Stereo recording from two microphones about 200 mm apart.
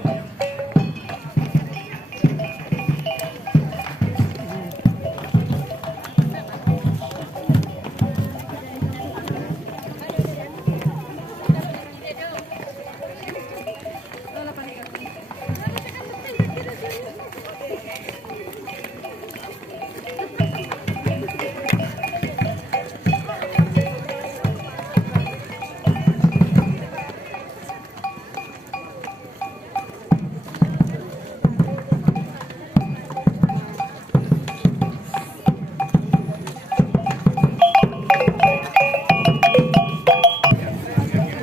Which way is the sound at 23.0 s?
60° left (ahead or behind).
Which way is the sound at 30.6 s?
10° left (ahead or behind).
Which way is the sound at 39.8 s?
10° right (ahead or behind).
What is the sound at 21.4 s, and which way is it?
Music, 45° left (ahead or behind).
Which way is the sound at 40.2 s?
20° right (ahead or behind).